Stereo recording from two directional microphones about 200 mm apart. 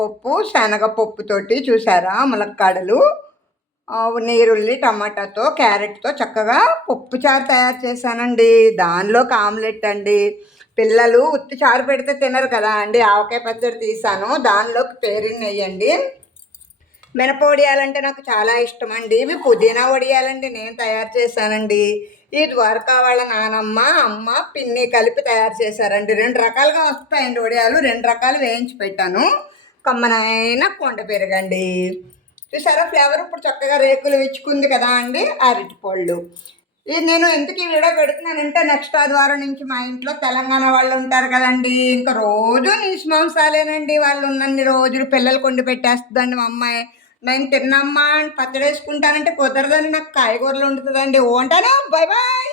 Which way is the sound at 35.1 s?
30° left (ahead or behind).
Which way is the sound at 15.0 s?
25° left (ahead or behind).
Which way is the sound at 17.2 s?
50° left (ahead or behind).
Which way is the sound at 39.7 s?
20° right (ahead or behind).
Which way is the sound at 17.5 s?
45° left (ahead or behind).